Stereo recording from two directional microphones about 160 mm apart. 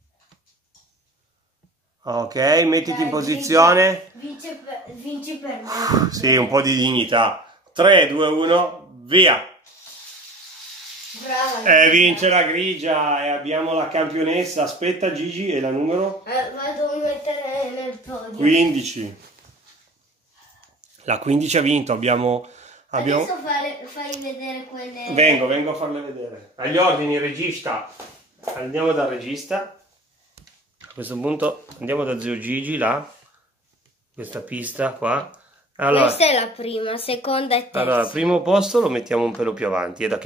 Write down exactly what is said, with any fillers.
Ok, mettiti Dai, in posizione. Vince, vince, per, vince per me. Sì, un po' di dignità. tre, due, uno, via. Brava. E eh, vince la grigia e abbiamo la campionessa. Aspetta Gigi, e la numero? Eh, vado a mettere nel podio. quindici. La quindici ha vinto, abbiamo... abbiamo... Adesso fare, fai vedere quelle... Vengo, vengo a farle vedere. Agli ordini, regista. Andiamo dal regista. A questo punto andiamo da zio Gigi, là. Questa pista qua. Allora, questa è la prima, seconda e terza. Allora, il primo posto lo mettiamo un pelo più avanti. E da che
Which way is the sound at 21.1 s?
45° right (ahead or behind).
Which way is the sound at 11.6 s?
55° right (ahead or behind).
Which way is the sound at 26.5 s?
20° right (ahead or behind).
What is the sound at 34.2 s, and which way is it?
Speech, 10° right (ahead or behind).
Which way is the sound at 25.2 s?
40° right (ahead or behind).